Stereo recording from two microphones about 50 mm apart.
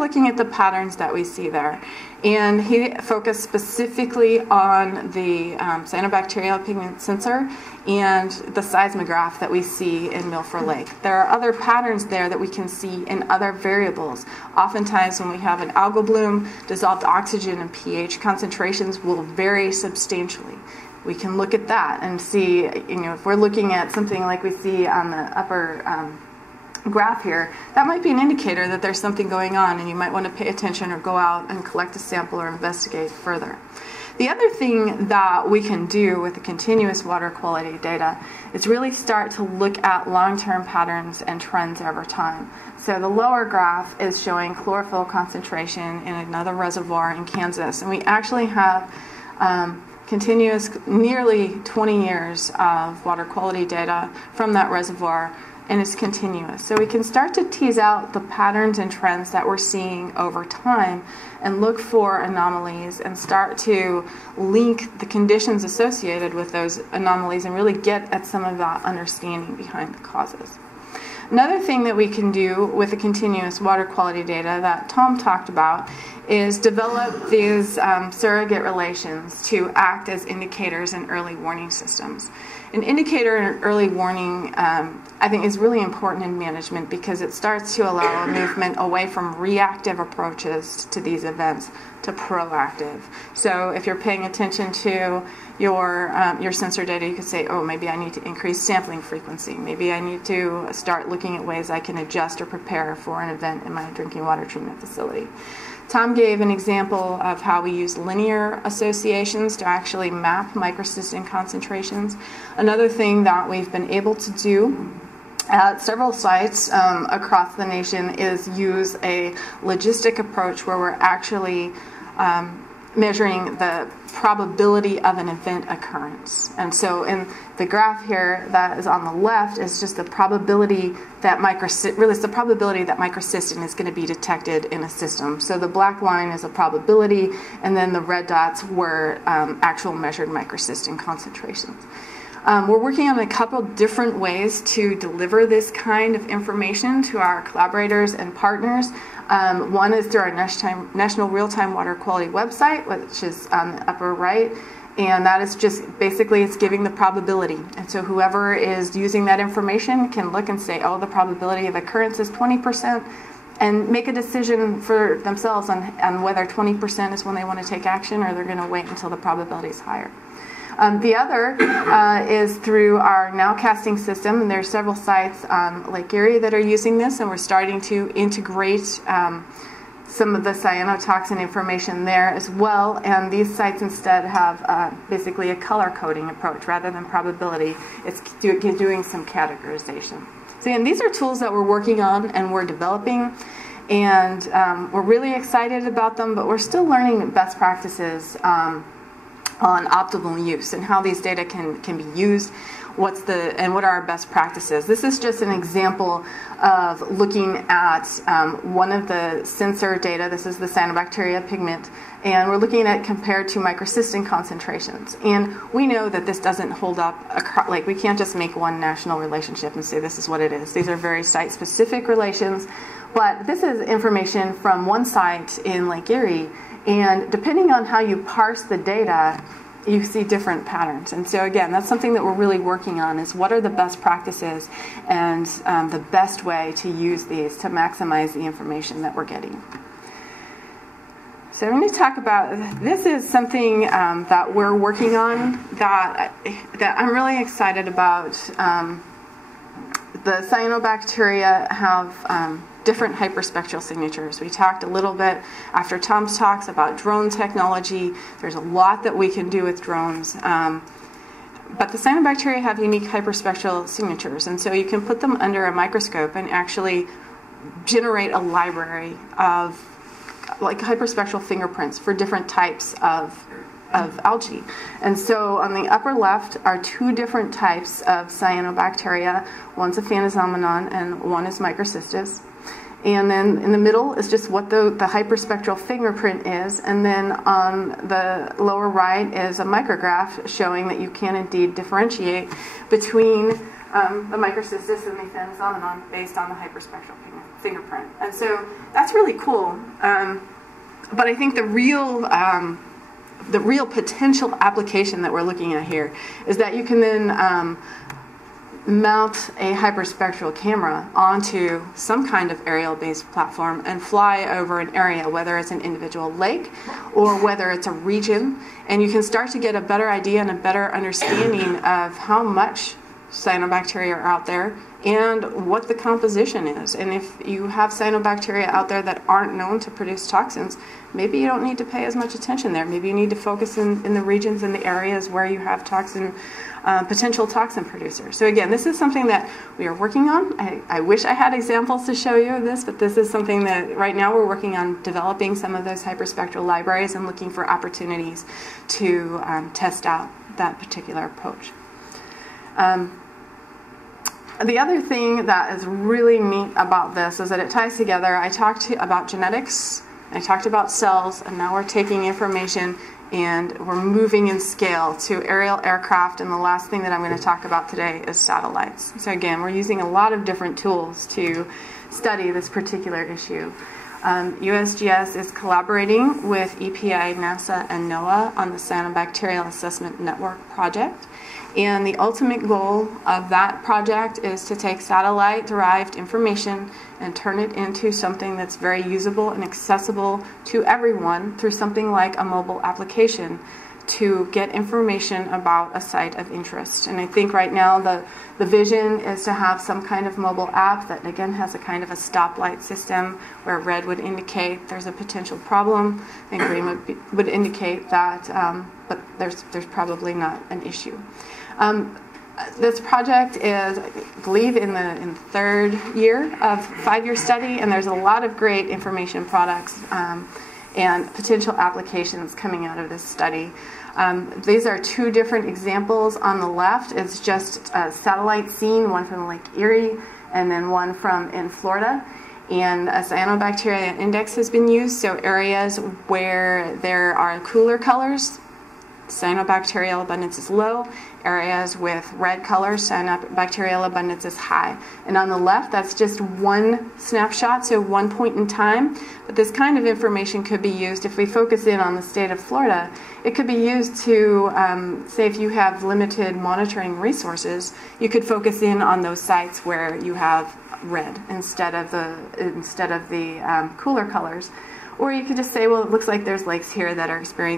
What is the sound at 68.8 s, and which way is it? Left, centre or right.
A woman's voice, left.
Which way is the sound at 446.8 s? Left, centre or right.
Centre.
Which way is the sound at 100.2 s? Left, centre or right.
Centre.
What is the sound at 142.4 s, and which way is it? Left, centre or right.
A woman's voice, centre.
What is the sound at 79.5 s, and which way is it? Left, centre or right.
A woman's voice, centre.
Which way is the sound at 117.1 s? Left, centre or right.
Centre.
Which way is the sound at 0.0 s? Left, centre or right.
Centre.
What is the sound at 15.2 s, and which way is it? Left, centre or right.
A woman's voice, centre.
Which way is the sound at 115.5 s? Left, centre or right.
Centre.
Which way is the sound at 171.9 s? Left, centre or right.
Centre.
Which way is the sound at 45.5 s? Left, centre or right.
Left.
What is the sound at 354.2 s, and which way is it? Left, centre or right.
Speech, left.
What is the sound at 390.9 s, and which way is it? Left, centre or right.
Speech, centre.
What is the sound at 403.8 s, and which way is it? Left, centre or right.
A woman's voice, centre.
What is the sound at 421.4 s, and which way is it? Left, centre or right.
A woman's voice, left.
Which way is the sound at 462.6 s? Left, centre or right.
Centre.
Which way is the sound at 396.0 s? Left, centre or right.
Left.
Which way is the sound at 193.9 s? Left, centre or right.
Left.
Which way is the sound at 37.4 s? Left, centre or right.
Left.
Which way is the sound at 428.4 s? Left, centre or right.
Left.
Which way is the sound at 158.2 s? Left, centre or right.
Centre.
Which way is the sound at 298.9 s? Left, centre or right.
Right.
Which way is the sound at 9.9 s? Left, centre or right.
Centre.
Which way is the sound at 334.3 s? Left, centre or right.
Centre.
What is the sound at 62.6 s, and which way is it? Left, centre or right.
A woman's voice, left.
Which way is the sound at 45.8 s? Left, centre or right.
Centre.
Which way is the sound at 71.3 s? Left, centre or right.
Centre.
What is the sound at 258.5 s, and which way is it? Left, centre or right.
A woman's voice, centre.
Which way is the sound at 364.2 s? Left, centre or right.
Centre.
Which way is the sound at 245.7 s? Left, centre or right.
Centre.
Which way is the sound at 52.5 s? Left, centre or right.
Centre.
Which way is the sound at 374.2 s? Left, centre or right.
Left.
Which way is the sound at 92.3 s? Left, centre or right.
Centre.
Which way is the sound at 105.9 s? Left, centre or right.
Centre.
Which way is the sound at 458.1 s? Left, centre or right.
Centre.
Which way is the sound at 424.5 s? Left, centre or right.
Centre.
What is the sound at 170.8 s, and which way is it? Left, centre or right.
A woman's voice, left.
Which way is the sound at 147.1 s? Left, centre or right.
Centre.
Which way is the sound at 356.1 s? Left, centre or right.
Left.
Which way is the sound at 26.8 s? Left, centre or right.
Left.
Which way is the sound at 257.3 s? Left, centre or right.
Centre.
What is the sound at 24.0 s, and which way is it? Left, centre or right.
A woman's voice, left.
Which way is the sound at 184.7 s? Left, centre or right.
Left.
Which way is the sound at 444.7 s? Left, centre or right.
Centre.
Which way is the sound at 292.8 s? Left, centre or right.
Left.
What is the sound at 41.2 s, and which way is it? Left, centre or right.
A woman's voice, left.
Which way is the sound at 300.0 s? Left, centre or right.
Left.